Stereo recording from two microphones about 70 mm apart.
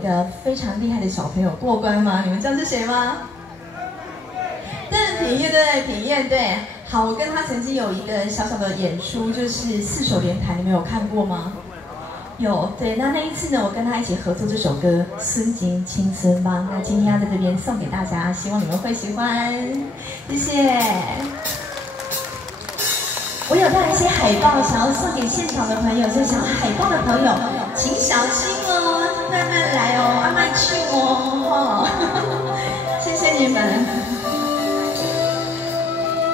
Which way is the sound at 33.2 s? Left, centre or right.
Right.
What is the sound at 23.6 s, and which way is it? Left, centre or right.
Speech, right.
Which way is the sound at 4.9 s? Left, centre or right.
Right.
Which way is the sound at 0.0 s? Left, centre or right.
Right.